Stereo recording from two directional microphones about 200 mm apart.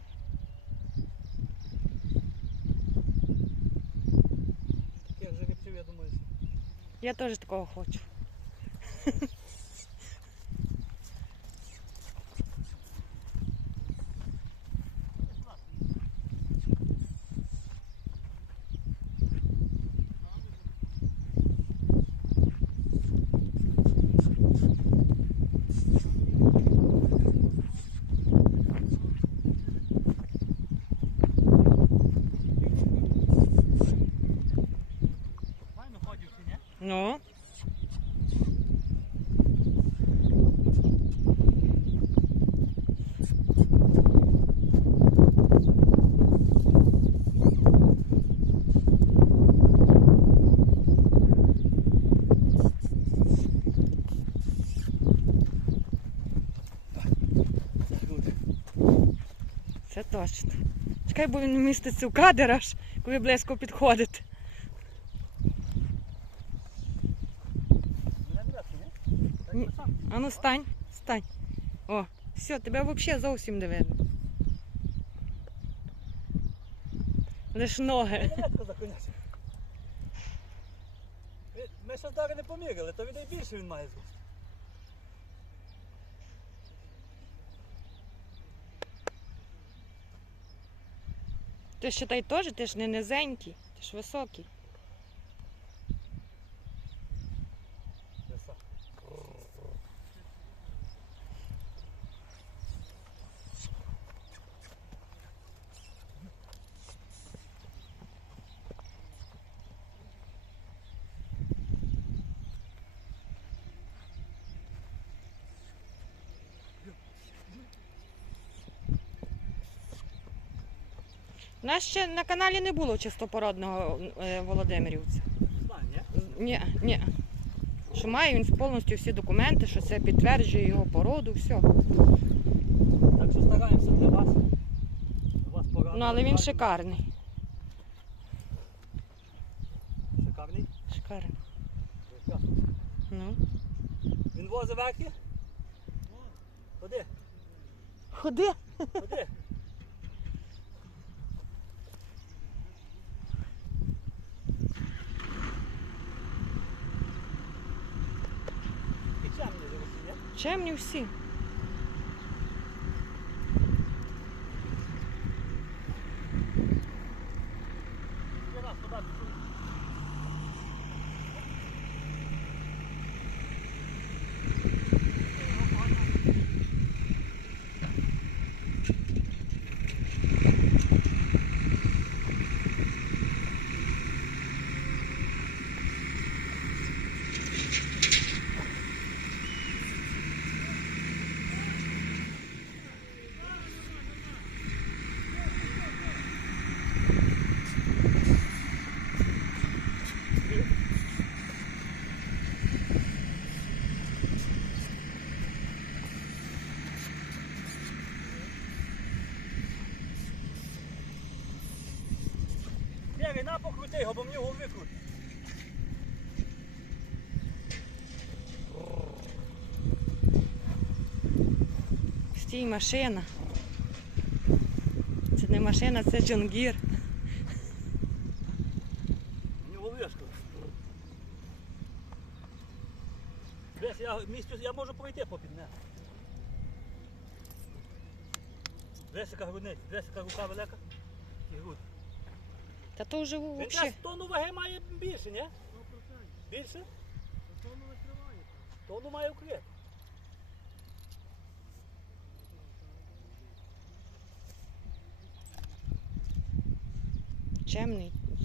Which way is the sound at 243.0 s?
Centre (ahead or behind).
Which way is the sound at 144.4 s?
15° right (ahead or behind).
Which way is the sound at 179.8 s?
55° left (ahead or behind).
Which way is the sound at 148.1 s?
10° right (ahead or behind).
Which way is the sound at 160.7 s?
25° left (ahead or behind).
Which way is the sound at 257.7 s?
Centre (ahead or behind).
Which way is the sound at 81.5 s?
15° right (ahead or behind).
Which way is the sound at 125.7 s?
10° right (ahead or behind).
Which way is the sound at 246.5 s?
10° right (ahead or behind).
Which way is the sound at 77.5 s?
Centre (ahead or behind).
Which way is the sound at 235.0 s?
Centre (ahead or behind).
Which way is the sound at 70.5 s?
5° left (ahead or behind).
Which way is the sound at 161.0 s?
20° left (ahead or behind).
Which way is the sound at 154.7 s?
20° left (ahead or behind).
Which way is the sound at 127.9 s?
Centre (ahead or behind).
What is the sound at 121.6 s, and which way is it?
Speech, centre (ahead or behind).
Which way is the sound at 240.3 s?
10° right (ahead or behind).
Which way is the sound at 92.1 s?
Centre (ahead or behind).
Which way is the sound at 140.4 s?
10° right (ahead or behind).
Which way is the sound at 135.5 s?
10° right (ahead or behind).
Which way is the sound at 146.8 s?
10° right (ahead or behind).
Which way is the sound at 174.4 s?
45° left (ahead or behind).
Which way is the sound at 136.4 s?
5° right (ahead or behind).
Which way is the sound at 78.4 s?
10° right (ahead or behind).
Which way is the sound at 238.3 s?
Centre (ahead or behind).